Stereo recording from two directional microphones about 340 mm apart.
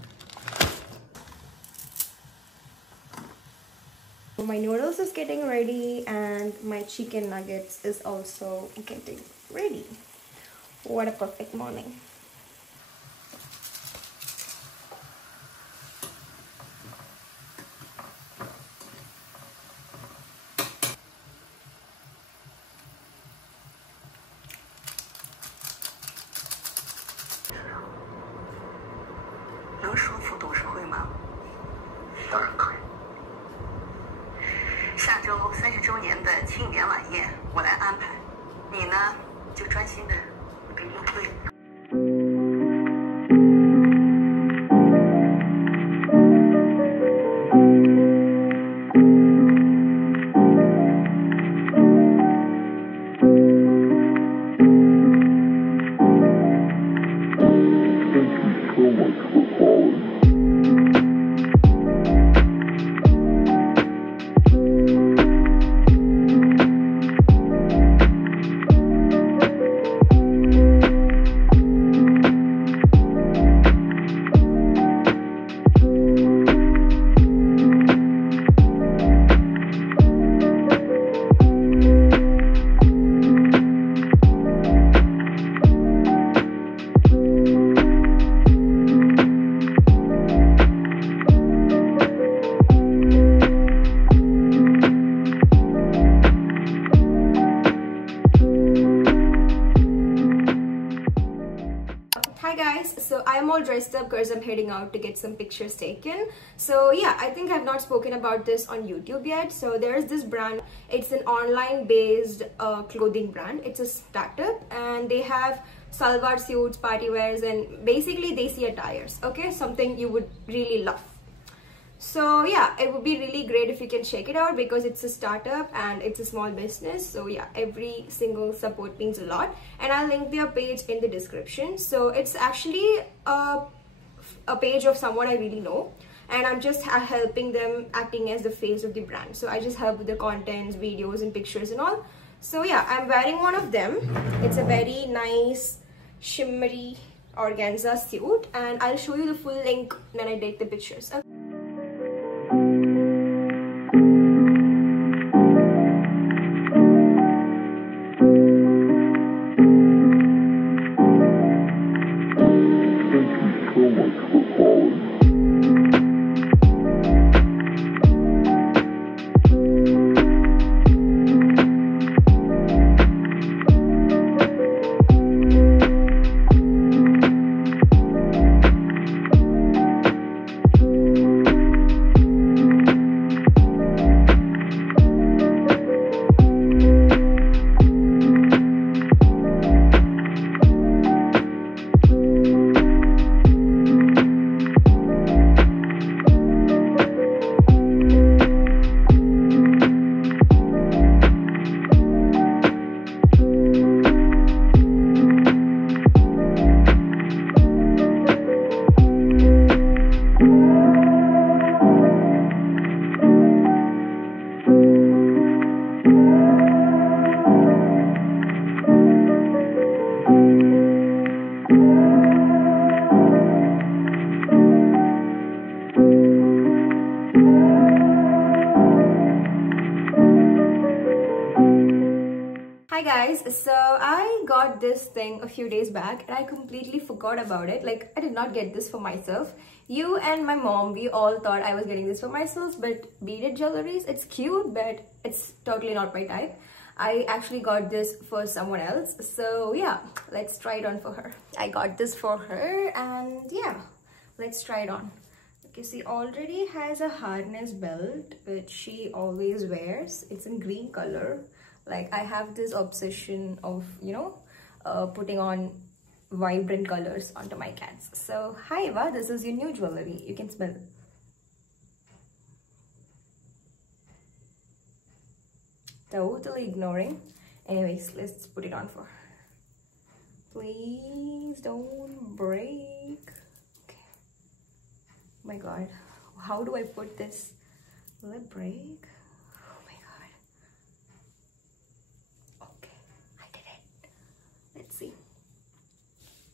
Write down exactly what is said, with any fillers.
My noodles is getting ready and my chicken nuggets is also getting ready. What a perfect morning. Dressed up because I'm heading out to get some pictures taken. So yeah, I think I've not spoken about this on YouTube yet. So there's this brand. It's an online based uh, clothing brand. It's a startup and they have salwar suits, party wears, and basically desi attires. Okay, something you would really love. So yeah, it would be really great if you can check it out because it's a startup and it's a small business. So yeah, every single support means a lot, and I'll link their page in the description. So it's actually a, a page of someone I really know, and I'm just helping them, acting as the face of the brand. So I just help with the contents, videos and pictures and all. So yeah, I'm wearing one of them. It's a very nice shimmery organza suit, and I'll show you the full link when I take the pictures. Okay. So I got this thing a few days back and I completely forgot about it. Like, I did not get this for myself. You and my mom, we all thought I was getting this for myself, but beaded jewelries, it's cute, but it's totally not my type. I actually got this for someone else. So yeah, let's try it on for her. I got this for her and yeah, let's try it on. Okay, she already has a harness belt which she always wears. It's in green color. Like, I have this obsession of, you know, uh, putting on vibrant colors onto my cats. So, hi Eva, this is your new jewelry. You can smell it. Totally ignoring. Anyways, let's put it on for her. Please don't break. Okay. Oh my god. How do I put this? Will it break?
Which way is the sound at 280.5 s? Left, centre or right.
Centre.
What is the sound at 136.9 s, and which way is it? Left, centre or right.
A woman's voice, centre.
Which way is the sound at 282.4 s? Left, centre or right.
Centre.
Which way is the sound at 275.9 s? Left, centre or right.
Centre.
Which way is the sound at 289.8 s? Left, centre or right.
Centre.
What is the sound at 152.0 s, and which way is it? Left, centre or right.
Music, centre.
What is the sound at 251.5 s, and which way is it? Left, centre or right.
A woman's voice, centre.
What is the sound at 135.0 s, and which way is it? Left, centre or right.
A woman's voice, centre.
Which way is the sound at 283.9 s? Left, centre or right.
Centre.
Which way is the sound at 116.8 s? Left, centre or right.
Centre.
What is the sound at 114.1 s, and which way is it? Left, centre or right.
A woman's voice, centre.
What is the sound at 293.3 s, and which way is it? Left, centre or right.
Cricket, centre.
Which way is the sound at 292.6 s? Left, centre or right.
Centre.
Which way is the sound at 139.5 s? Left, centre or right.
Centre.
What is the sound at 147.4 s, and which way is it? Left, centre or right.
A woman's voice, centre.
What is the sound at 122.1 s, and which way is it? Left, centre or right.
A woman's voice, centre.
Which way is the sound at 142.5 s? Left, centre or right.
Centre.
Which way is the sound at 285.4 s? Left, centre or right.
Centre.